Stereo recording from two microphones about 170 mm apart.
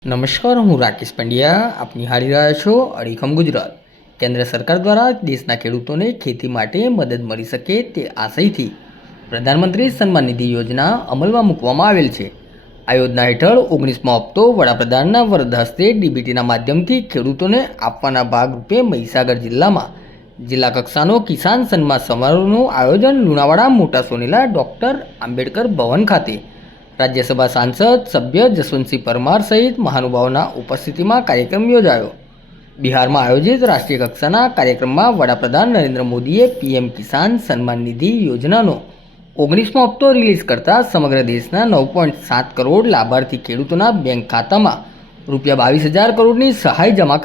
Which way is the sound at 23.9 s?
15° left (ahead or behind).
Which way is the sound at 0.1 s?
15° left (ahead or behind).